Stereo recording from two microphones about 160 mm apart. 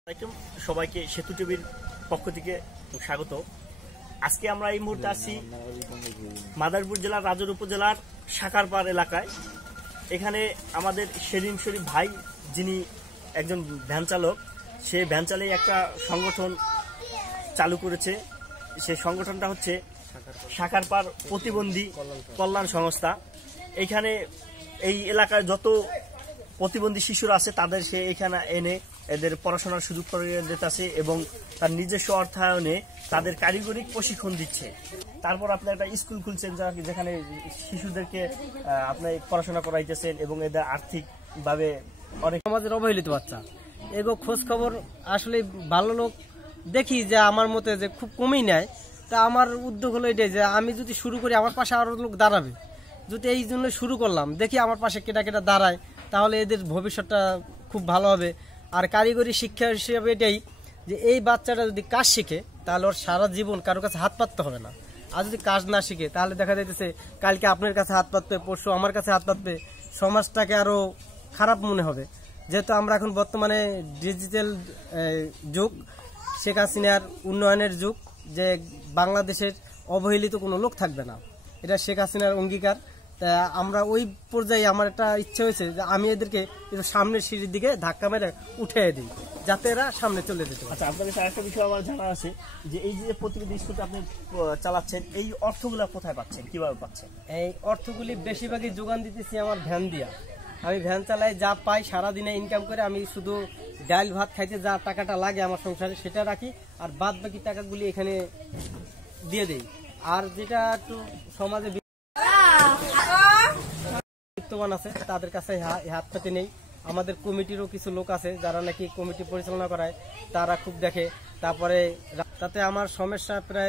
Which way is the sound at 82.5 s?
20° left (ahead or behind).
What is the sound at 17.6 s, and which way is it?
A man's voice, 15° right (ahead or behind).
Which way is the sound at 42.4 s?
10° left (ahead or behind).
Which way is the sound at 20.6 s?
10° right (ahead or behind).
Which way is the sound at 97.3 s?
5° right (ahead or behind).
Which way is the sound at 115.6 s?
20° right (ahead or behind).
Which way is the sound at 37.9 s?
10° right (ahead or behind).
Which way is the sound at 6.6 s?
10° right (ahead or behind).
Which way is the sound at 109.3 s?
10° right (ahead or behind).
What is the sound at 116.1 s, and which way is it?
Speech, 5° right (ahead or behind).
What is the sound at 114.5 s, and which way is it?
Speech, 5° right (ahead or behind).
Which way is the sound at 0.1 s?
5° right (ahead or behind).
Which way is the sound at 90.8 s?
50° left (ahead or behind).